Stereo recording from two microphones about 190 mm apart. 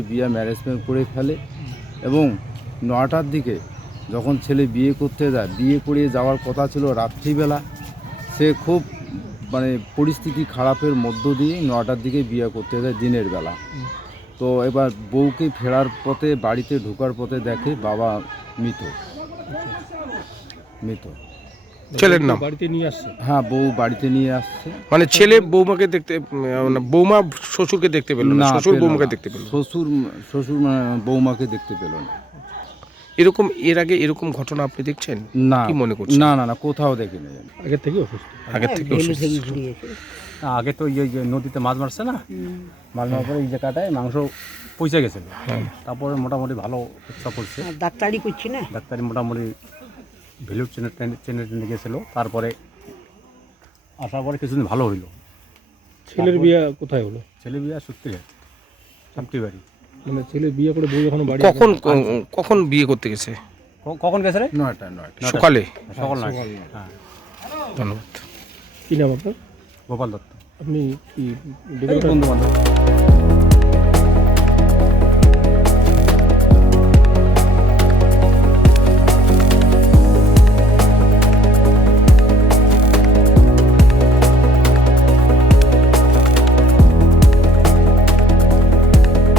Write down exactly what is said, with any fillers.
বিয়ে ম্যারেজমেন্ট করে ফেলে এবং নটার দিকে যখন ছেলে বিয়ে করতে যায়, বিয়ে করে যাওয়ার কথা ছিল রাত্রিবেলা, সে খুব মানে পরিস্থিতি খারাপের মধ্য দিয়ে নটার দিকে বিয়ে করতে যায় দিনের বেলা। তো এবার বউকে ফেরার পথে বাড়িতে ঢোকার পথে দেখে বাবা মৃত মৃত ছেলের নাম বাড়িতে নিয়ে আসছে। হ্যাঁ, বউ বাড়িতে নিয়ে আসছে, মানে ছেলে বৌমাকে দেখতে, বৌমা শ্বশুরকে দেখতে পেল না, শ্বশুর বৌমাকে দেখতে পেল, শ্বশুর শ্বশুর বৌমাকে দেখতে পেল না। এরকম এর আগে এরকম ঘটনা আপনি দেখছেন? না, কি মনে করছেন? না না না কোথাও দেখিনি। আগে থেকে অসুস্থ, আগে থেকে অসুস্থ। আগে তো এই যে নদীতে মাছ মারছে না, মাছ মারার পরে এই জায়গাটায় মাংস পচে গেছিল, তারপরে মোটামুটি ভালো চিকিৎসা করছে, ডাক্তারি করছি না, ডাক্তারি মোটামুটি ভ্যালু চেনে চেনে টেনে গেছিলো। তারপরে আসার পরে কিছুদিন ভালো হইলো। ছেলের বিয়ে কোথায় হলো? ছেলের বিয়ে সত্যি সামটি বাড়ি। মানে ছেলে বিয়ে করে বউ এখনো বাড়ি। কখন কখন বিয়ে করতে গেছে? কখন গেছে রে? নয়টা নয়টা সকালে। সকাল নয়। হ্যাঁ, ধন্যবাদ। কি নাম আপনার? গোপাল দত্ত। আপনি কি বন্ধু বান্ধব?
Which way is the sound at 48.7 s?
20° left (ahead or behind).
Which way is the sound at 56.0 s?
40° right (ahead or behind).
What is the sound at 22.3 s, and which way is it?
A man's voice, 70° left (ahead or behind).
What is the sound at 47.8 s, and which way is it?
Speech, 40° left (ahead or behind).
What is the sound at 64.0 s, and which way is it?
Speech, 40° left (ahead or behind).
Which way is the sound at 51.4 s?
Centre (ahead or behind).